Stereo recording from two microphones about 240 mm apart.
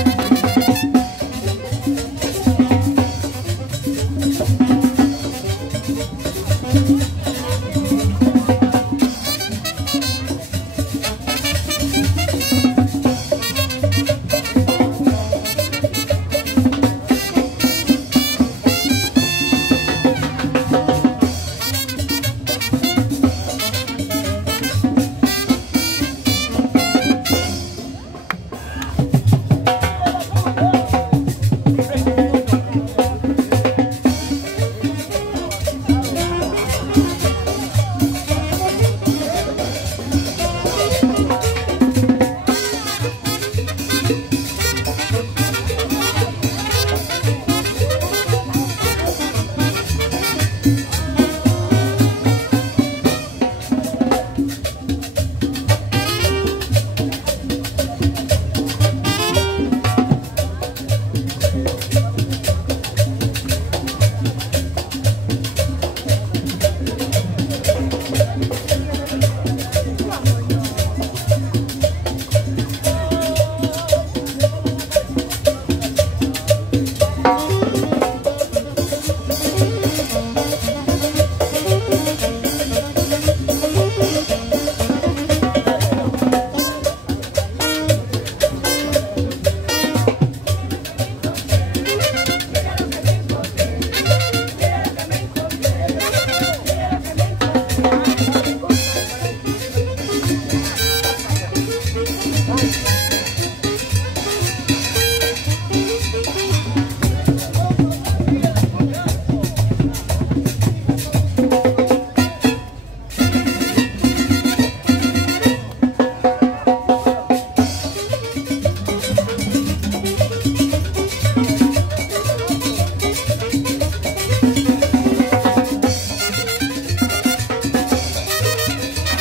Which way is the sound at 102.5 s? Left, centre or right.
Right.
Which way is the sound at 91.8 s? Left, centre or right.
Right.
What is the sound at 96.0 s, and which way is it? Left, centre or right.
Music, right.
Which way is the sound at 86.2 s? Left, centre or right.
Centre.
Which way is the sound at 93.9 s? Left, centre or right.
Right.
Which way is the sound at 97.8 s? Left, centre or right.
Right.